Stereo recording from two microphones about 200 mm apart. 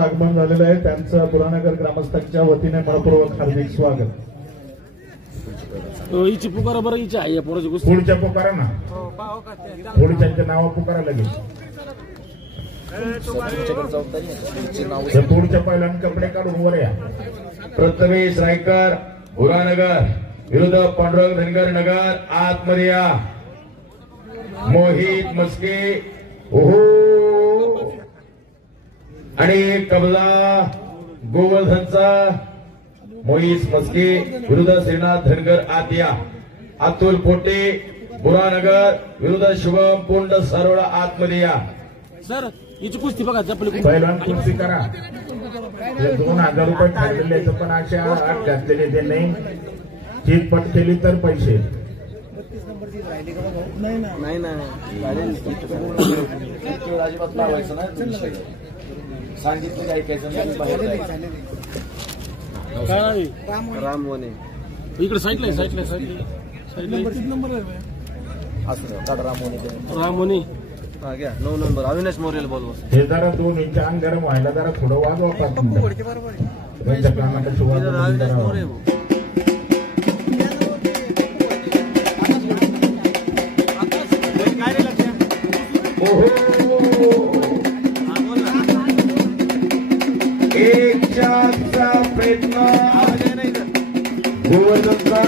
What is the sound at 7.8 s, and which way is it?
A man's voice, 45° right (ahead or behind).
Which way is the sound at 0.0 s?
45° right (ahead or behind).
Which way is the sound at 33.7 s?
50° right (ahead or behind).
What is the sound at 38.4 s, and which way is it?
A man's voice, 60° right (ahead or behind).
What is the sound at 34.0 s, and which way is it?
A man's voice, 35° right (ahead or behind).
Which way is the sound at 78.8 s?
40° right (ahead or behind).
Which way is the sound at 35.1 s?
60° right (ahead or behind).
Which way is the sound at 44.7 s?
55° right (ahead or behind).